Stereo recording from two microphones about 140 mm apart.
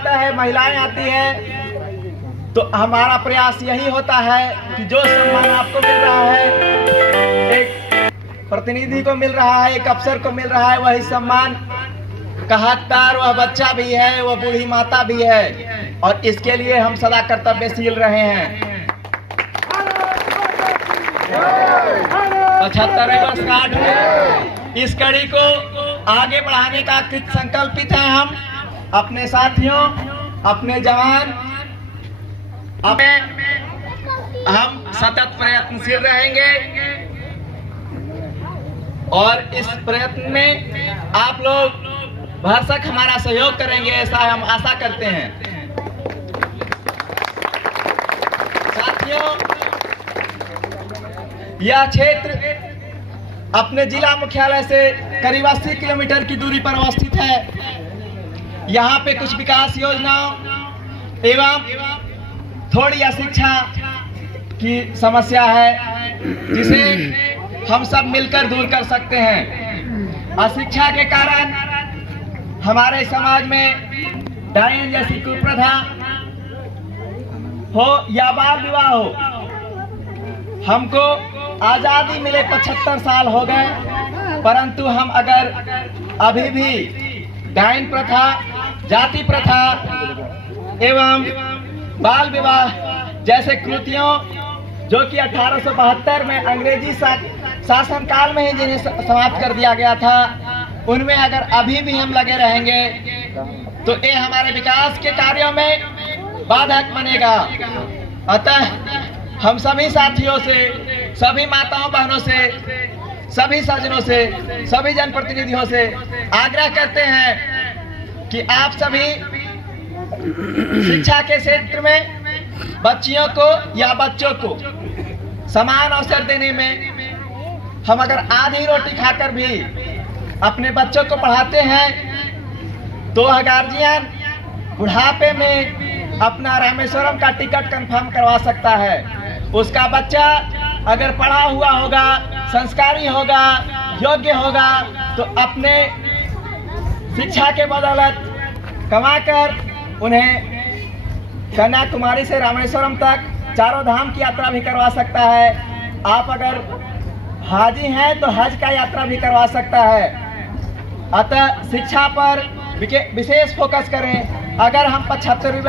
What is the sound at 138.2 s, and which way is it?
A man's voice, 35° left (ahead or behind).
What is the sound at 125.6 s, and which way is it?
A man's voice, 35° left (ahead or behind).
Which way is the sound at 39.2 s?
40° left (ahead or behind).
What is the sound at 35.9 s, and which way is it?
Speech, 75° left (ahead or behind).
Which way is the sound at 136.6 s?
35° left (ahead or behind).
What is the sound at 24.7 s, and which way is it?
A man's voice, 50° left (ahead or behind).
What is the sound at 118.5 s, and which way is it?
A man's voice, 35° left (ahead or behind).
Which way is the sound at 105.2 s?
5° right (ahead or behind).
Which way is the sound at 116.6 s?
30° left (ahead or behind).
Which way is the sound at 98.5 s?
50° left (ahead or behind).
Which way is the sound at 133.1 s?
40° left (ahead or behind).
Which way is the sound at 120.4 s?
10° right (ahead or behind).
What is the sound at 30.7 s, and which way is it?
A man's voice, 40° left (ahead or behind).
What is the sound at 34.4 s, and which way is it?
A man's voice, 65° left (ahead or behind).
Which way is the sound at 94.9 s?
50° left (ahead or behind).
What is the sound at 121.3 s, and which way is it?
A woman's voice, 45° left (ahead or behind).